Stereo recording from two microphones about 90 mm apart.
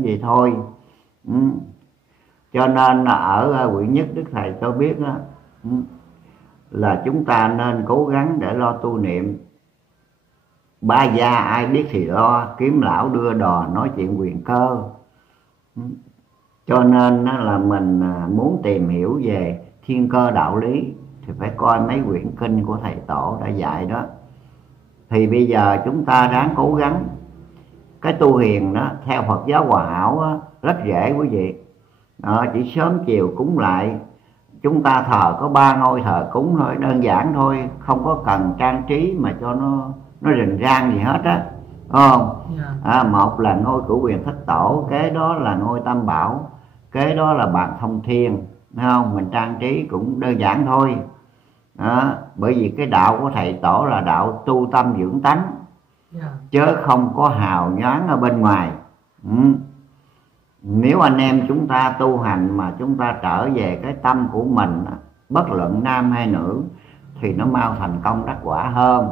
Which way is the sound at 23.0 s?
Centre (ahead or behind).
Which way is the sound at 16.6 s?
Centre (ahead or behind).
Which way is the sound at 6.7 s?
5° right (ahead or behind).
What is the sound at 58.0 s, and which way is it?
A man's voice, 15° right (ahead or behind).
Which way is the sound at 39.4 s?
5° left (ahead or behind).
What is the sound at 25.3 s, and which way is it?
Speech, 10° right (ahead or behind).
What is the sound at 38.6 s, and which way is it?
Speech, 15° left (ahead or behind).